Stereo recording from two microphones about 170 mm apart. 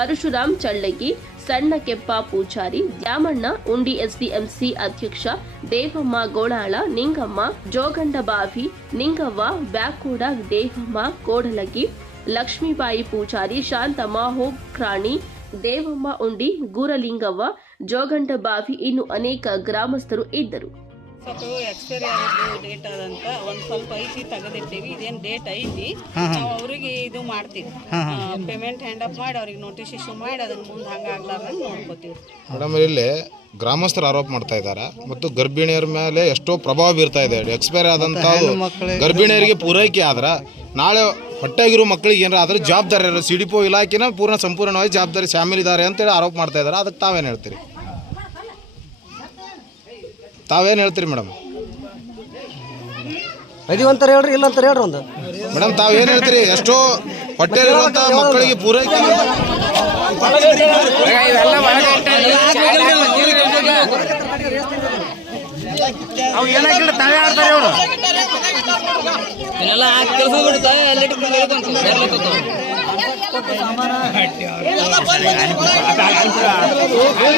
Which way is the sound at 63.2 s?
20° right (ahead or behind).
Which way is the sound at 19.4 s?
15° right (ahead or behind).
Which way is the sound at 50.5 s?
50° right (ahead or behind).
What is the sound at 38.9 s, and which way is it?
A man's voice, 45° right (ahead or behind).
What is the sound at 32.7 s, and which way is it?
A man's voice, 55° right (ahead or behind).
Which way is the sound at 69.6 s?
45° right (ahead or behind).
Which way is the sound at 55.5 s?
50° right (ahead or behind).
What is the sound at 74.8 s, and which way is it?
A man's voice, 25° right (ahead or behind).